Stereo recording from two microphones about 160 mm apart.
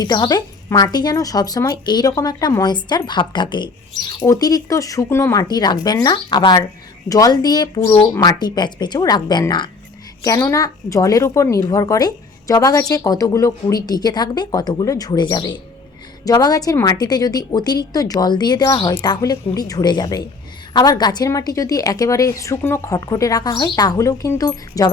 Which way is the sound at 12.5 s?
20° left (ahead or behind).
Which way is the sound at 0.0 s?
25° left (ahead or behind).